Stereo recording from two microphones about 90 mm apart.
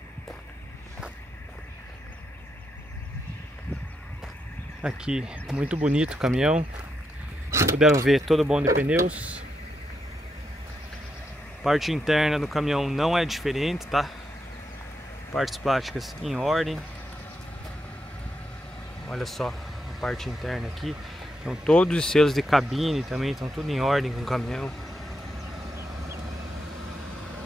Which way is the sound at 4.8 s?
10° right (ahead or behind).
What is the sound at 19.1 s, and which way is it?
Speech, 5° left (ahead or behind).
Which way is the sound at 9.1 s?
15° right (ahead or behind).